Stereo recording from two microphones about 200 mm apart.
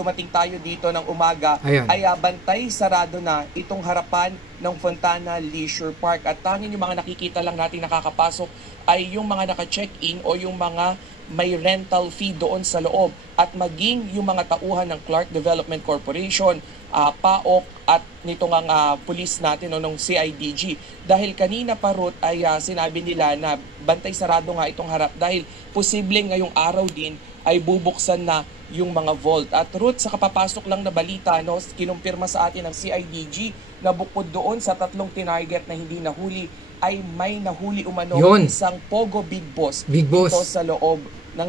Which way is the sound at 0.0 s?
20° right (ahead or behind).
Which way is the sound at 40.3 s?
20° right (ahead or behind).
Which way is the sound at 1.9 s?
20° right (ahead or behind).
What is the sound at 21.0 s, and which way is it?
A man's voice, 25° right (ahead or behind).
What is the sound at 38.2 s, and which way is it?
Speech, 5° right (ahead or behind).